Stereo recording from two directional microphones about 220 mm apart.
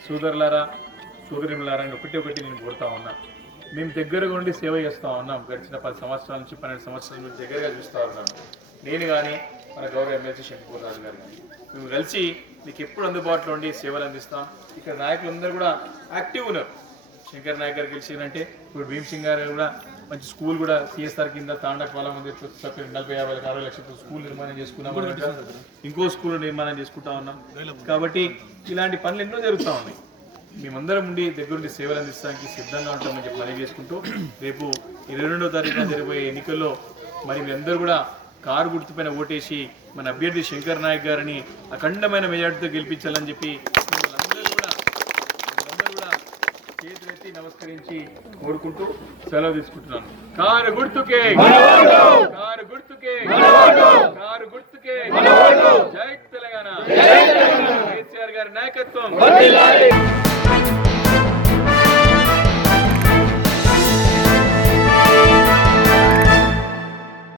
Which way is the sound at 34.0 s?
55° right (ahead or behind).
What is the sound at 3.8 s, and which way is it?
Speech, 5° right (ahead or behind).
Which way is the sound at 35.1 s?
5° right (ahead or behind).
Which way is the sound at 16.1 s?
5° right (ahead or behind).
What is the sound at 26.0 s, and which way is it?
Speech, 5° right (ahead or behind).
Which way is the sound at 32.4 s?
25° right (ahead or behind).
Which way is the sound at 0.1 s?
5° right (ahead or behind).